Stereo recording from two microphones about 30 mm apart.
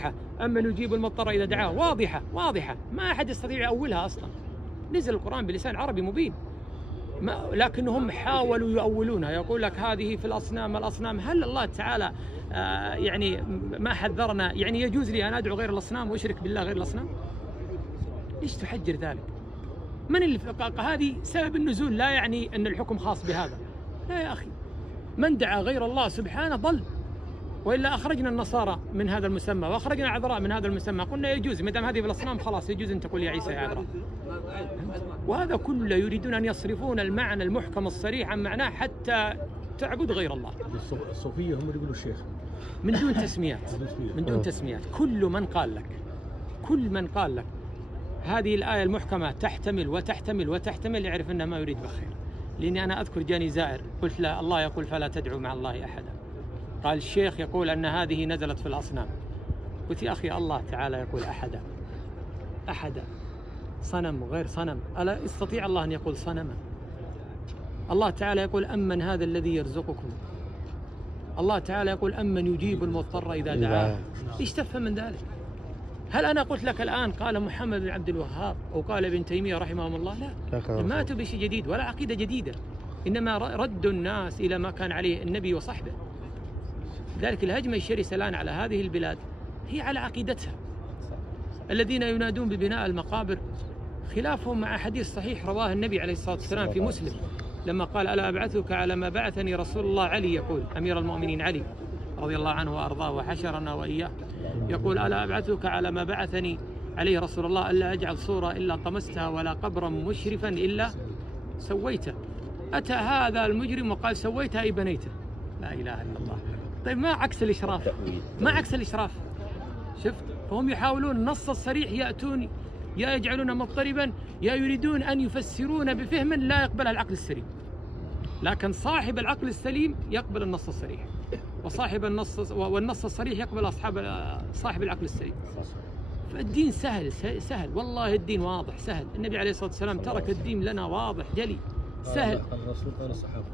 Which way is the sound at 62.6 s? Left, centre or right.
Right.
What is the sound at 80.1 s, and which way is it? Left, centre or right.
Speech, right.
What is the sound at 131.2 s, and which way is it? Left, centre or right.
Vehicle, right.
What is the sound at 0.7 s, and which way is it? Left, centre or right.
A man's voice, right.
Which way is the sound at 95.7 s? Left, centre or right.
Right.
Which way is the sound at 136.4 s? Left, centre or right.
Right.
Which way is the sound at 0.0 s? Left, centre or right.
Right.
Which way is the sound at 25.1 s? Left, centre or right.
Right.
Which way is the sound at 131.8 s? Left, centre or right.
Right.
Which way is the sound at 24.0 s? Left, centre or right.
Right.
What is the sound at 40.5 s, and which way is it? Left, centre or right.
A man's voice, right.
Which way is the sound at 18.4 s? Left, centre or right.
Right.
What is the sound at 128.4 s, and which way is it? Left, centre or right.
Speech, right.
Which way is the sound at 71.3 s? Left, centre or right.
Right.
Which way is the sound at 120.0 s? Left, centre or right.
Right.